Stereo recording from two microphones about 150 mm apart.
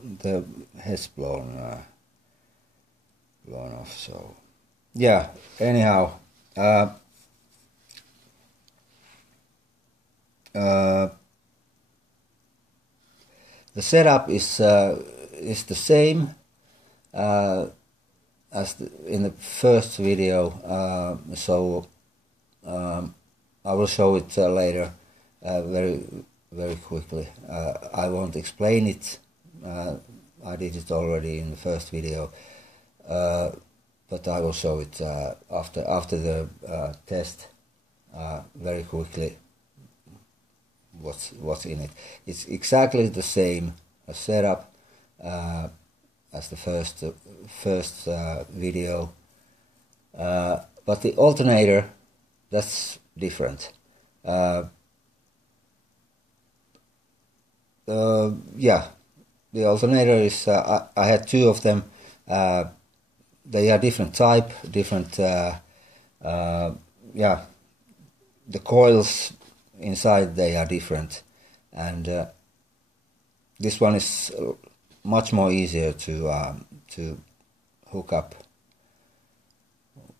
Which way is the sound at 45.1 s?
55° right (ahead or behind).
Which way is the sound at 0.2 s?
55° right (ahead or behind).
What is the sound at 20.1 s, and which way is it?
Speech, 55° right (ahead or behind).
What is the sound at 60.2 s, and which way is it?
Speech, 55° right (ahead or behind).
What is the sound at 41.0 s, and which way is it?
Speech, 55° right (ahead or behind).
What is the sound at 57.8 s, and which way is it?
Speech, 55° right (ahead or behind).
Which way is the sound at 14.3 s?
55° right (ahead or behind).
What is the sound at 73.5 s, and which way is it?
Speech, 60° right (ahead or behind).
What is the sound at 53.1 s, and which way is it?
Speech, 55° right (ahead or behind).